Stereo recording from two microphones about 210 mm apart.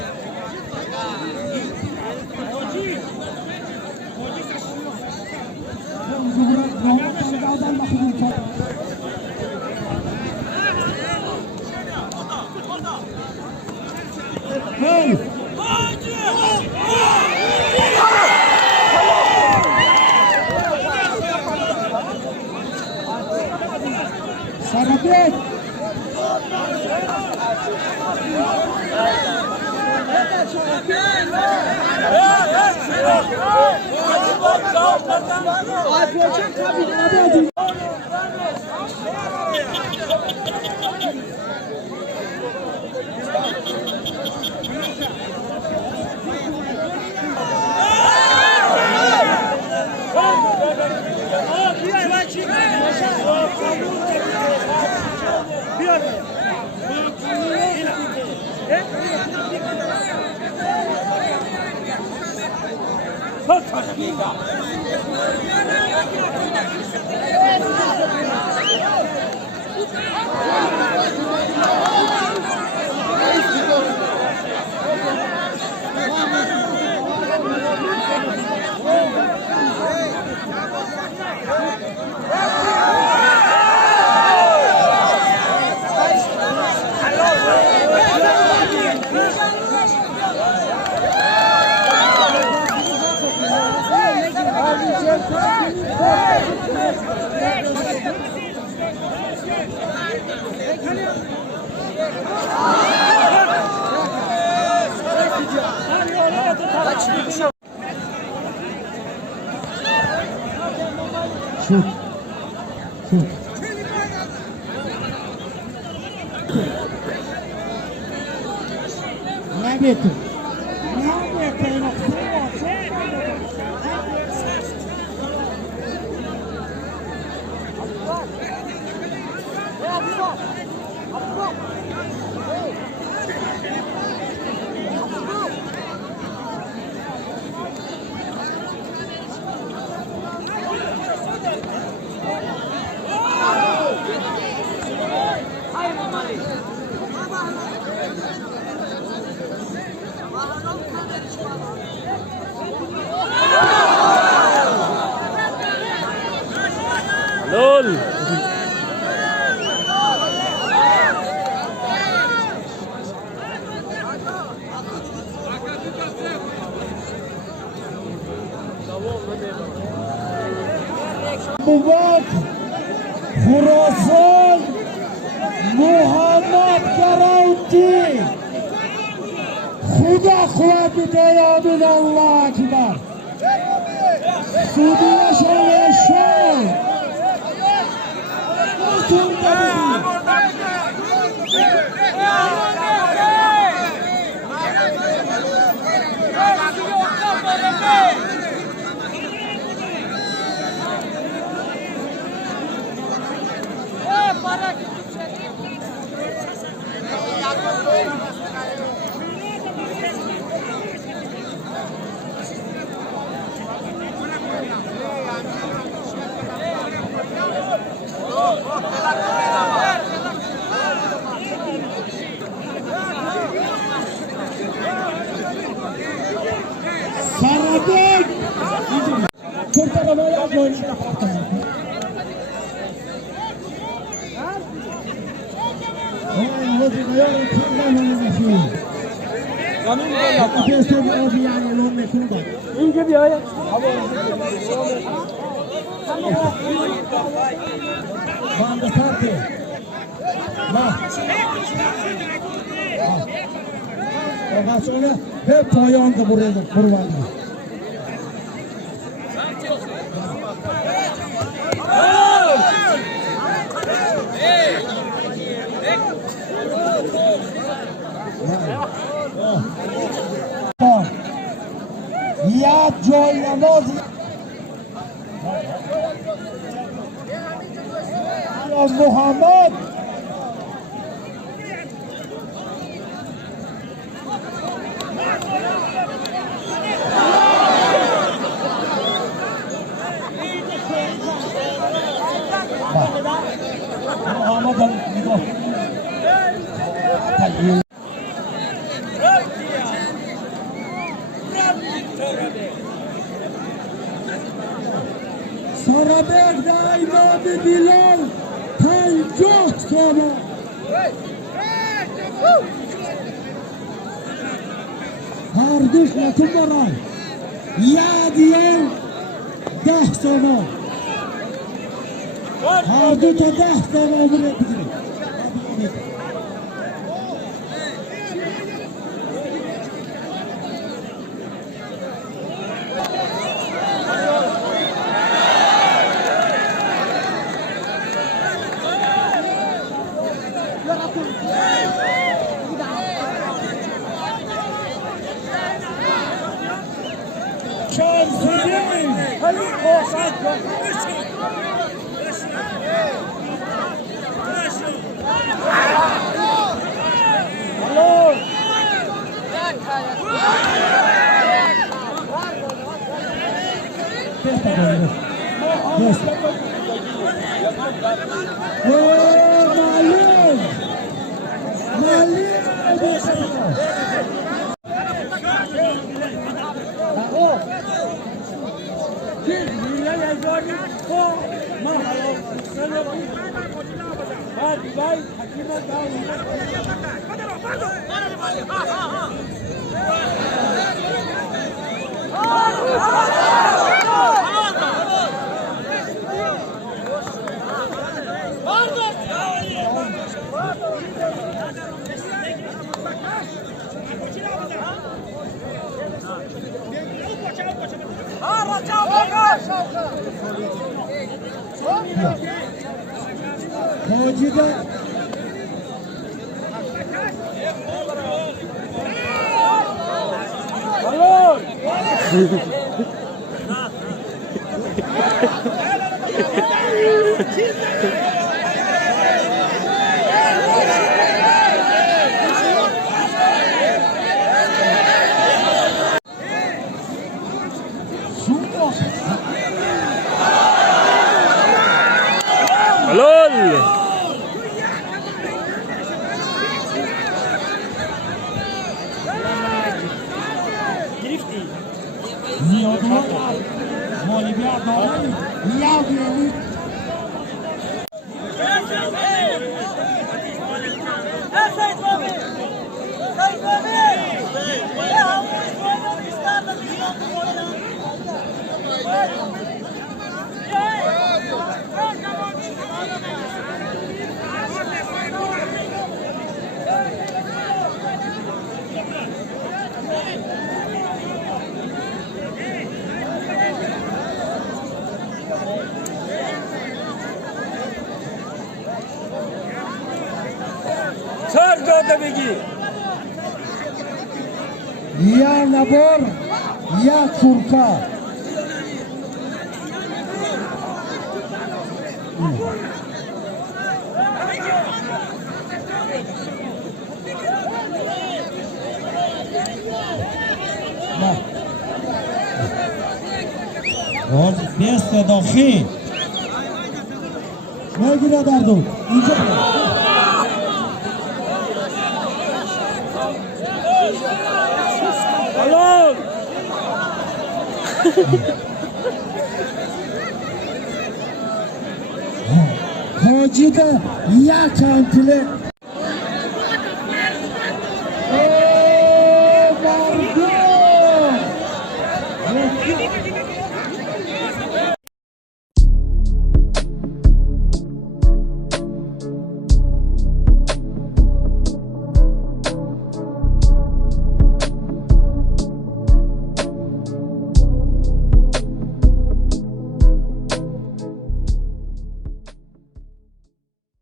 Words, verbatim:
Hey! Sabadet! Shoot. Shoot. Rabbit. Lol. Mubat Khurasan Muhammad Karauti Khuda kuvveti teyamid Allah Akbar Sudiye şerleşen Sarabek! Kurtarma böyle oyuncular patladı. İyice bir ayak. Banda sardı. Bak. Bak sonra hep toyandı buraya kurbandı. Ya joy namoz Muhammed Ramadan itu tadi Sarabek daimadi Bilal Tanjok sana Kardeş Latımaray Yadiyan Dah sana Hardu da dah sana ömür yapacağım Hocada Alo Alol Ya nabor, ya kurka. Nah, oh, biasa dohi. Ne gila dardu? İnce. Hocada ya kantile Oh Margo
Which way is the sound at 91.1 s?
20° right (ahead or behind).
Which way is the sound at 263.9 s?
45° left (ahead or behind).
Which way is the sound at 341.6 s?
55° left (ahead or behind).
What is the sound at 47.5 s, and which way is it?
Crowd, 35° left (ahead or behind).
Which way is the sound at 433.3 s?
50° right (ahead or behind).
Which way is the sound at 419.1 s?
50° right (ahead or behind).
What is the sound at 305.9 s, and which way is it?
A man's voice, 60° left (ahead or behind).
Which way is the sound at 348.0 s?
50° left (ahead or behind).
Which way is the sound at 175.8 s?
30° right (ahead or behind).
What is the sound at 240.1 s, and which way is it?
A man's voice, 50° right (ahead or behind).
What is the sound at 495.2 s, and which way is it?
A man's voice, 50° left (ahead or behind).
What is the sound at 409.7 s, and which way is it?
Vehicle, 15° right (ahead or behind).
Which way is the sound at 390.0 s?
50° left (ahead or behind).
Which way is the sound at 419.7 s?
20° right (ahead or behind).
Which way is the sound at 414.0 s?
60° left (ahead or behind).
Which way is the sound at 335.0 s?
55° right (ahead or behind).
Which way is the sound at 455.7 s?
45° left (ahead or behind).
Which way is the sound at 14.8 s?
35° left (ahead or behind).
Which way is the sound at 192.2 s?
Centre (ahead or behind).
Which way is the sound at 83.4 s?
50° left (ahead or behind).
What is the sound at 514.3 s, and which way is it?
A man's voice, 40° left (ahead or behind).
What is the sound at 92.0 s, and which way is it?
Run, 20° right (ahead or behind).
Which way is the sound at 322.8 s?
60° left (ahead or behind).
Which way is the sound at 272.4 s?
30° right (ahead or behind).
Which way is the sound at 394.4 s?
5° right (ahead or behind).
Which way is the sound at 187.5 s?
45° right (ahead or behind).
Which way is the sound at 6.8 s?
30° left (ahead or behind).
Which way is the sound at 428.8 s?
50° right (ahead or behind).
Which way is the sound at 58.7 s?
45° left (ahead or behind).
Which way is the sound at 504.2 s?
55° left (ahead or behind).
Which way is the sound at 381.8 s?
50° left (ahead or behind).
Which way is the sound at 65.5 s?
60° left (ahead or behind).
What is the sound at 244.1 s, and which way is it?
Speech, 55° left (ahead or behind).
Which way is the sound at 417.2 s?
40° right (ahead or behind).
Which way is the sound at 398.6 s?
25° left (ahead or behind).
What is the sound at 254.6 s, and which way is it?
A man's voice, 60° left (ahead or behind).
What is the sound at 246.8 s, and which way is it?
Speech, 50° left (ahead or behind).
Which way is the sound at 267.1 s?
55° left (ahead or behind).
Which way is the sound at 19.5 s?
35° right (ahead or behind).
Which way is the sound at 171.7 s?
40° right (ahead or behind).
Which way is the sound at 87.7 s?
50° left (ahead or behind).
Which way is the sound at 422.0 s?
50° right (ahead or behind).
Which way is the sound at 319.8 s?
60° left (ahead or behind).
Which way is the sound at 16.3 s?
45° left (ahead or behind).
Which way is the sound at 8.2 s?
50° left (ahead or behind).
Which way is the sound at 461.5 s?
10° left (ahead or behind).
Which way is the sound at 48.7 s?
15° left (ahead or behind).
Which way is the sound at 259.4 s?
55° left (ahead or behind).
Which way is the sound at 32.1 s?
20° left (ahead or behind).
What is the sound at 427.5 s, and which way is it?
Speech, 40° right (ahead or behind).